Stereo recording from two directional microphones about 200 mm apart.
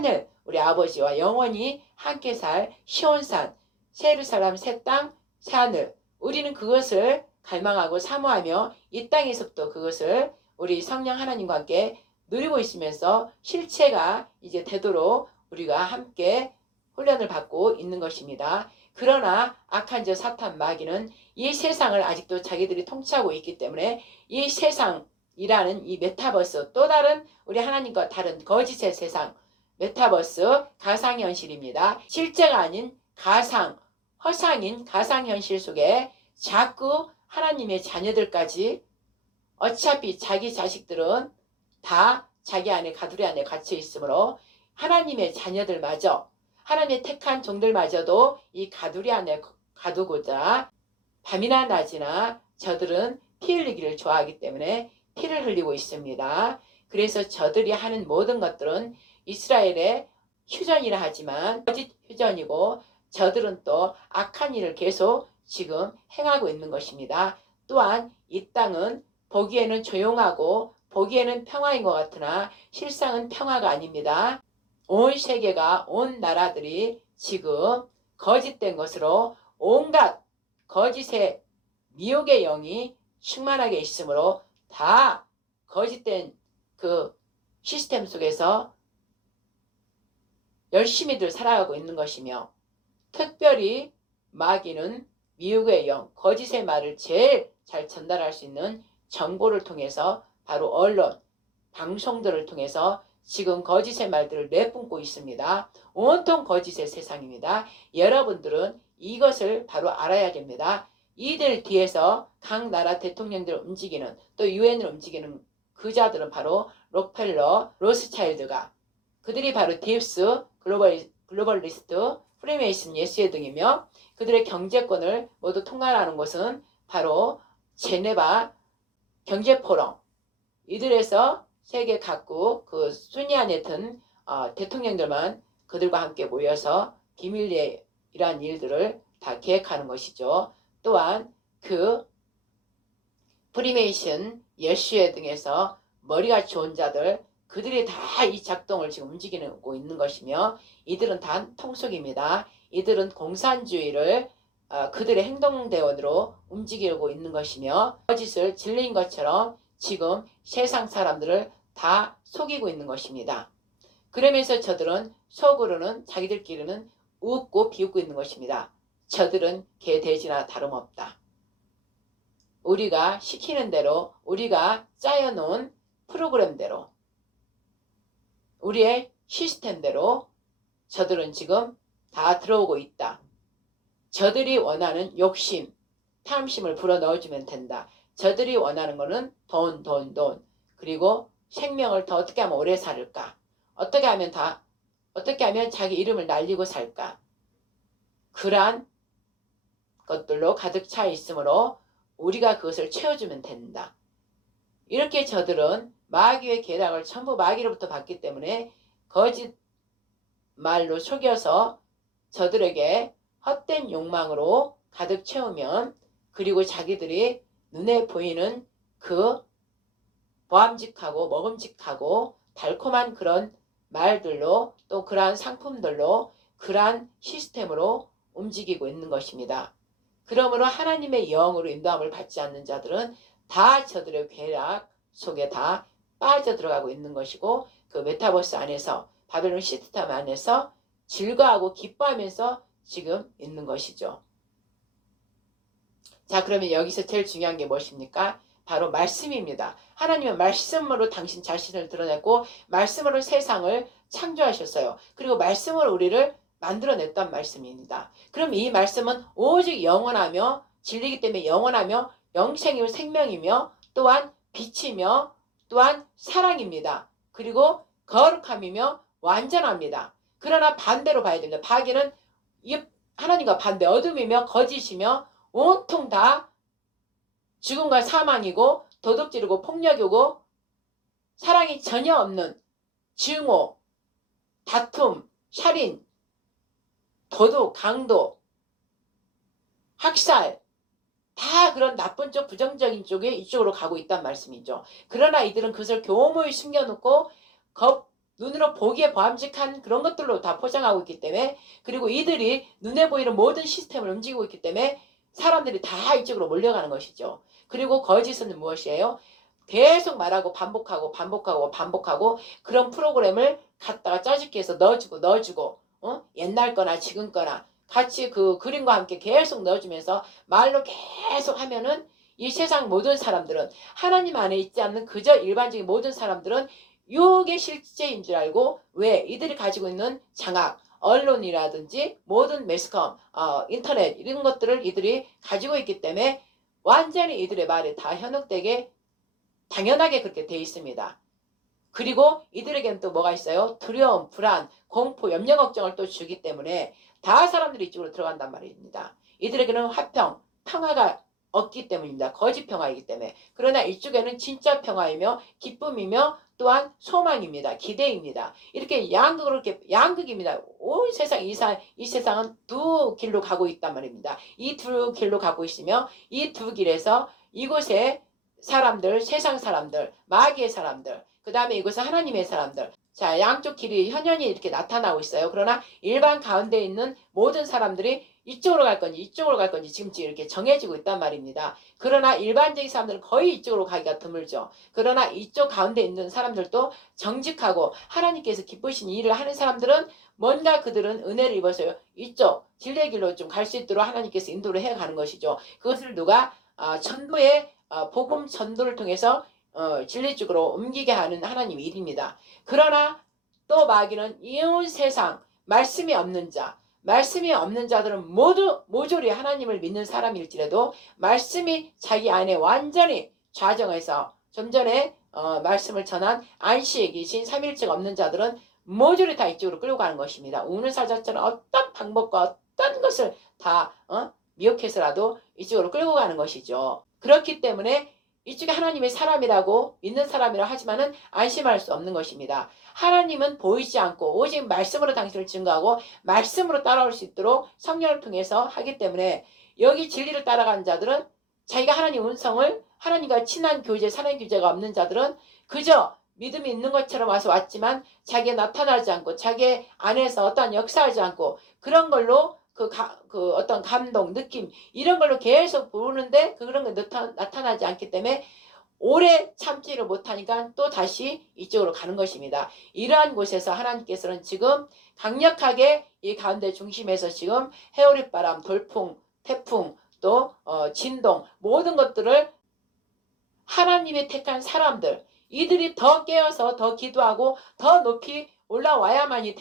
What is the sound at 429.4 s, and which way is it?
Speech, 30° right (ahead or behind).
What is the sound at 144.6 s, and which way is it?
Speech, 30° right (ahead or behind).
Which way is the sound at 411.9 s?
30° right (ahead or behind).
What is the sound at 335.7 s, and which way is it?
Speech, 30° right (ahead or behind).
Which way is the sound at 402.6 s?
30° right (ahead or behind).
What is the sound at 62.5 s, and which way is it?
A woman's voice, 30° right (ahead or behind).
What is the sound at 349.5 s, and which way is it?
Speech, 30° right (ahead or behind).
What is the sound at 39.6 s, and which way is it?
A woman's voice, 30° right (ahead or behind).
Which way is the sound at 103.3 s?
30° right (ahead or behind).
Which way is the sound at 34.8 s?
30° right (ahead or behind).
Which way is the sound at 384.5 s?
30° right (ahead or behind).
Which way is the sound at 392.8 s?
30° right (ahead or behind).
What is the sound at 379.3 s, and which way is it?
Speech, 30° right (ahead or behind).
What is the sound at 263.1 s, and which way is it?
Speech, 30° right (ahead or behind).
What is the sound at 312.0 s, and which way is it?
Speech, 30° right (ahead or behind).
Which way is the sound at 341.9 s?
30° right (ahead or behind).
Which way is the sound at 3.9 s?
30° right (ahead or behind).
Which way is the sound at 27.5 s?
30° right (ahead or behind).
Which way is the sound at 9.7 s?
30° right (ahead or behind).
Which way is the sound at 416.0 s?
30° right (ahead or behind).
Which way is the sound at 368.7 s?
30° right (ahead or behind).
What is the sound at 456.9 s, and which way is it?
A woman's voice, 30° right (ahead or behind).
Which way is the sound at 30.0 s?
30° right (ahead or behind).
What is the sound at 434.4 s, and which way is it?
Speech, 30° right (ahead or behind).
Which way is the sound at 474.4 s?
30° right (ahead or behind).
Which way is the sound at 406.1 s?
30° right (ahead or behind).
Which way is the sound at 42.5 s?
30° right (ahead or behind).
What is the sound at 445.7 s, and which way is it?
Speech, 30° right (ahead or behind).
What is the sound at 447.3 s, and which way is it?
Speech, 30° right (ahead or behind).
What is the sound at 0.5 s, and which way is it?
Speech, 30° right (ahead or behind).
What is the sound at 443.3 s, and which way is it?
Speech, 30° right (ahead or behind).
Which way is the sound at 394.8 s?
30° right (ahead or behind).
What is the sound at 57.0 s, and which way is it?
A woman's voice, 30° right (ahead or behind).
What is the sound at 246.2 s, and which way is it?
Speech, 30° right (ahead or behind).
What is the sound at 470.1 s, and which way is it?
A woman's voice, 30° right (ahead or behind).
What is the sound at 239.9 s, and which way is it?
Speech, 30° right (ahead or behind).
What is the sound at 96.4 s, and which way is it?
Speech, 30° right (ahead or behind).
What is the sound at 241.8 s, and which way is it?
Speech, 30° right (ahead or behind).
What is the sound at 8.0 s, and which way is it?
Speech, 30° right (ahead or behind).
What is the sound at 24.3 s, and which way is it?
A woman's voice, 30° right (ahead or behind).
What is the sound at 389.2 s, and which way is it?
Speech, 30° right (ahead or behind).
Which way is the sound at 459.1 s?
30° right (ahead or behind).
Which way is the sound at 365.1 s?
30° right (ahead or behind).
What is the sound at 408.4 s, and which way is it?
Speech, 30° right (ahead or behind).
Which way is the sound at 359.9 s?
30° right (ahead or behind).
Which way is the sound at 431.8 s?
30° right (ahead or behind).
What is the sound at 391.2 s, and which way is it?
Speech, 30° right (ahead or behind).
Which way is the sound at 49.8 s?
30° right (ahead or behind).